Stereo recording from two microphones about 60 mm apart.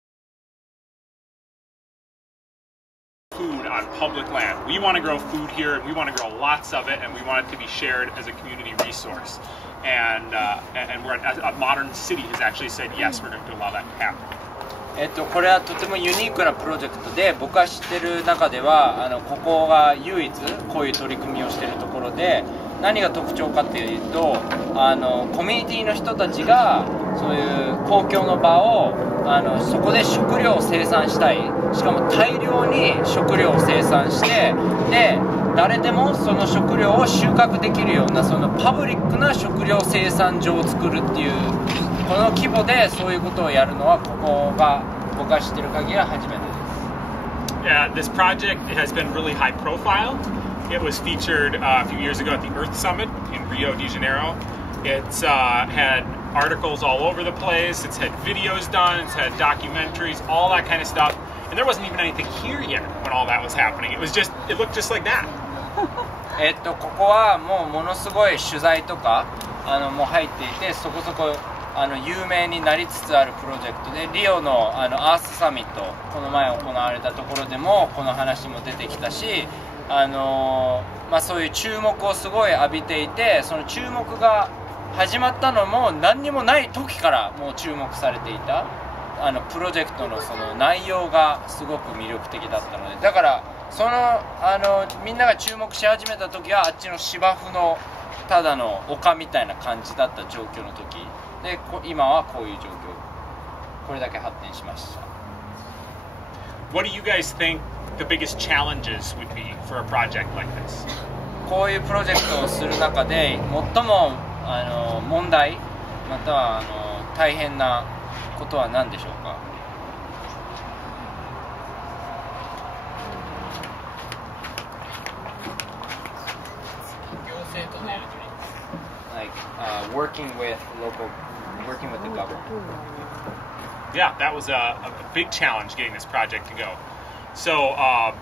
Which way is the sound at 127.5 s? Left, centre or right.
Left.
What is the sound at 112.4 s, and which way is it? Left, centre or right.
Speech, centre.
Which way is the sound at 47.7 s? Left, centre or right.
Centre.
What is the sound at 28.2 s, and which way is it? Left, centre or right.
Speech, centre.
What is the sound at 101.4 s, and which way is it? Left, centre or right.
Speech, centre.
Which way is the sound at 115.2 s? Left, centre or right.
Centre.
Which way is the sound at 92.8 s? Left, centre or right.
Centre.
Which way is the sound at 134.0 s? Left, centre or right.
Centre.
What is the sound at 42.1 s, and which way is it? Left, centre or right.
Speech, centre.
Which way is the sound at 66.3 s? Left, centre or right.
Centre.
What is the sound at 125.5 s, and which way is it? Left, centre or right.
Walk, left.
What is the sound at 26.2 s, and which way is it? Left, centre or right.
Speech, centre.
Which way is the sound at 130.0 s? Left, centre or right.
Right.